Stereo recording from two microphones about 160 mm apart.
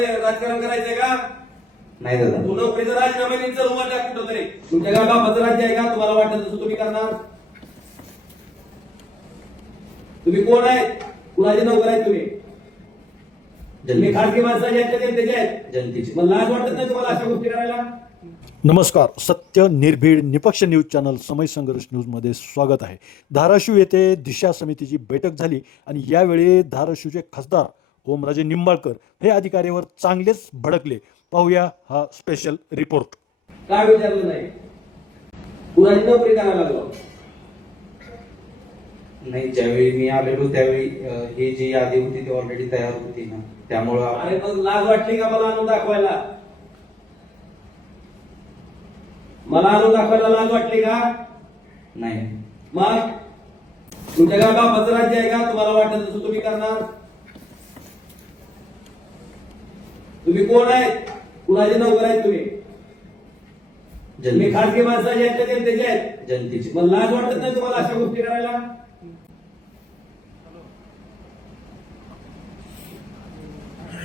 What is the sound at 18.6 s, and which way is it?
A man's voice, 60° left (ahead or behind).